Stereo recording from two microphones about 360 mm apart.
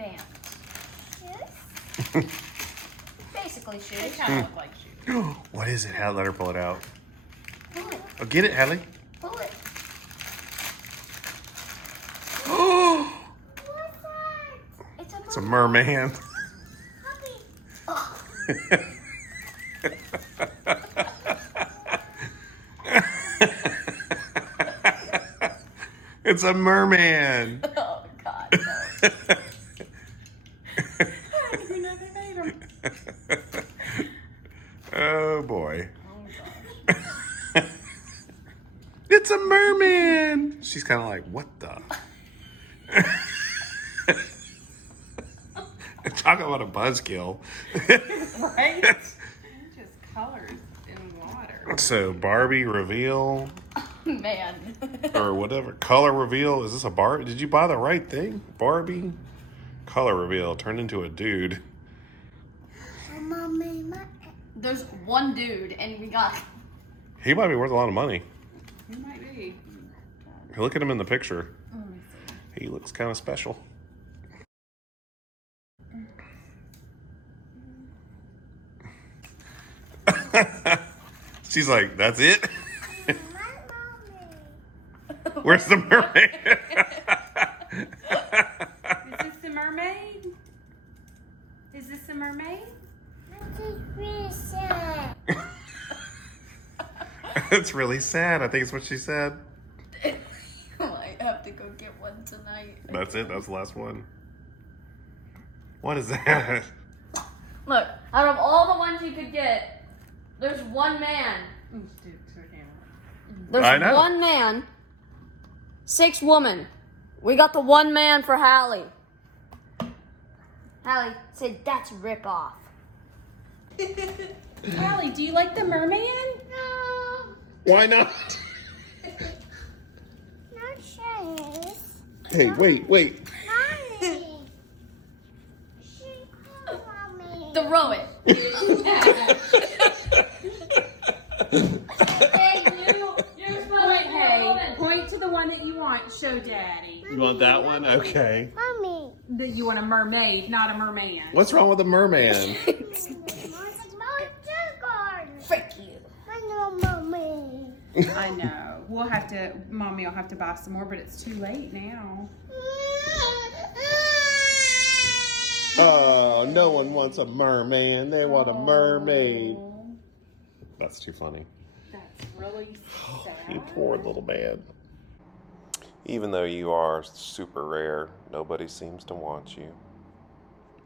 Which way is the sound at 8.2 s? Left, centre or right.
Centre.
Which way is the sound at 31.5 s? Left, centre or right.
Centre.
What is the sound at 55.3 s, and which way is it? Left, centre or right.
Speech, centre.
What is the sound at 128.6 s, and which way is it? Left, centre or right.
Laughter, centre.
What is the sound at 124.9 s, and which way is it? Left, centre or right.
A woman's voice, centre.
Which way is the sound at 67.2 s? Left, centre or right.
Centre.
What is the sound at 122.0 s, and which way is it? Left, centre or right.
A woman's voice, centre.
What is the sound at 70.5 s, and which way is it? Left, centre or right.
Speech, centre.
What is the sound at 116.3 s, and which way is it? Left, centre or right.
A woman's voice, centre.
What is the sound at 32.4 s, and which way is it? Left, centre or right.
Chuckle, centre.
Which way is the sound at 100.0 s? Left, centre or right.
Left.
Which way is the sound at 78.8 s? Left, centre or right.
Centre.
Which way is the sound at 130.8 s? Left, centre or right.
Centre.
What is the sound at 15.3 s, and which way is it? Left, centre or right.
Speech, centre.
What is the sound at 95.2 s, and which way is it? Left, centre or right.
Throat clearing, centre.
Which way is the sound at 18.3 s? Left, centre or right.
Centre.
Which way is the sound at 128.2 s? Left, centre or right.
Right.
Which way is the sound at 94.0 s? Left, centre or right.
Centre.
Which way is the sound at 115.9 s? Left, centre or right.
Left.